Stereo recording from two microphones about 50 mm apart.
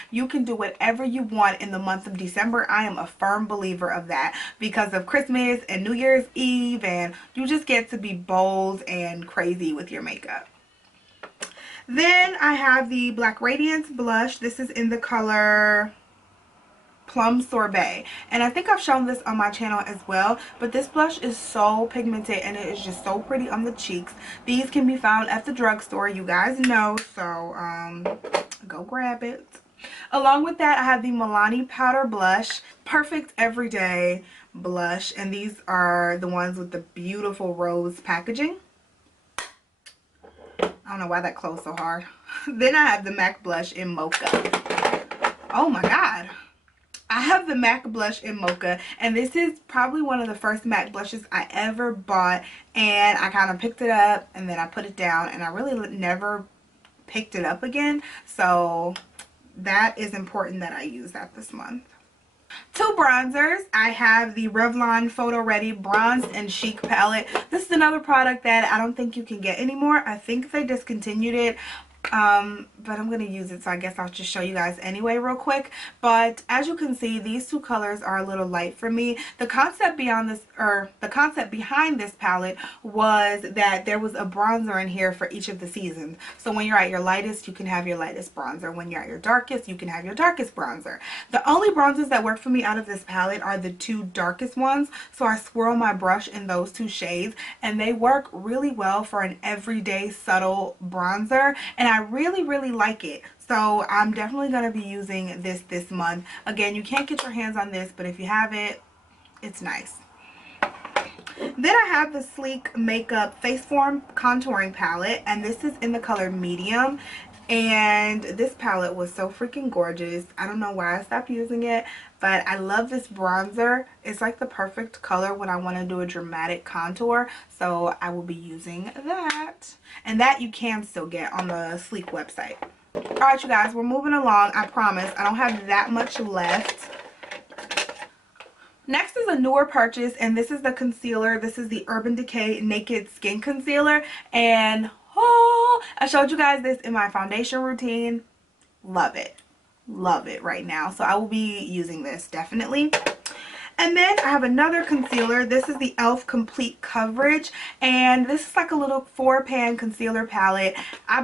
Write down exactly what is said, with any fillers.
You can do whatever you want in the month of December. I am a firm believer of that because of Christmas and New Year's Eve, and you just get to be bold and crazy with your makeup. Then I have the Black Radiance blush. This is in the color Plum Sorbet, and I think I've shown this on my channel as well, but this blush is so pigmented and it is just so pretty on the cheeks. These can be found at the drugstore, you guys know, so um go grab it. Along with that, I have the Milani Powder Blush, perfect everyday blush, and these are the ones with the beautiful rose packaging. I don't know why that closed so hard. Then I have the MAC blush in Mocha. Oh my god. I have the MAC blush in Mocha, and this is probably one of the first MAC blushes I ever bought, and I kind of picked it up and then I put it down and I really never picked it up again, so that is important that I use that this month. Two bronzers. I have the Revlon Photo Ready Bronzed and Chic palette. This is another product that I don't think you can get anymore. I think they discontinued it, um but I'm gonna use it, so I guess I'll just show you guys anyway real quick. But as you can see, these two colors are a little light for me. The concept beyond this, or the concept behind this palette, was that there was a bronzer in here for each of the seasons. So when you're at your lightest, you can have your lightest bronzer. When you're at your darkest, you can have your darkest bronzer. The only bronzers that work for me out of this palette are the two darkest ones, so I swirl my brush in those two shades, and they work really well for an everyday subtle bronzer, and I really really like it. So I'm definitely going to be using this this month. Again, you can't get your hands on this, but if you have it, it's nice. Then I have the Sleek Makeup Faceform Contouring Palette, and this is in the color Medium. And this palette was so freaking gorgeous. I don't know why I stopped using it, but I love this bronzer. It's like the perfect color when I want to do a dramatic contour, so I will be using that. And that you can still get on the Sleek website. Alright you guys, we're moving along. I promise I don't have that much left. Next is a newer purchase, and this is the concealer. This is the Urban Decay Naked Skin Concealer, and oh, I showed you guys this in my foundation routine. Love it. Love it right now. So I will be using this definitely. And then I have another concealer. This is the e l f Complete Coverage, and this is like a little four pan concealer palette. I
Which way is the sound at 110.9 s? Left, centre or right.
Centre.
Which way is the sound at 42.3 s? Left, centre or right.
Centre.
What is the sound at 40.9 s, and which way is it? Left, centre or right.
A woman's voice, centre.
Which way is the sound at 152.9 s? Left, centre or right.
Centre.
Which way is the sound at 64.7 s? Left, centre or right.
Centre.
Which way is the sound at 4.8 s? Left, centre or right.
Centre.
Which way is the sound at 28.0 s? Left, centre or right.
Centre.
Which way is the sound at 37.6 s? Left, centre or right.
Centre.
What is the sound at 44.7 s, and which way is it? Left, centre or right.
Typewriter, centre.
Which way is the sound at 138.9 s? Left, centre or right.
Centre.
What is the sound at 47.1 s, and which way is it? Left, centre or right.
A woman's voice, centre.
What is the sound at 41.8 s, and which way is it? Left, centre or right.
Speech, centre.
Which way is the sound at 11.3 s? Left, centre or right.
Centre.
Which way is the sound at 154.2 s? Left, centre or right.
Centre.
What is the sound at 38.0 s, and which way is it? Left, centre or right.
A woman's voice, centre.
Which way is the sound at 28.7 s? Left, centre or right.
Centre.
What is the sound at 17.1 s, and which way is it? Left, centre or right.
Speech, centre.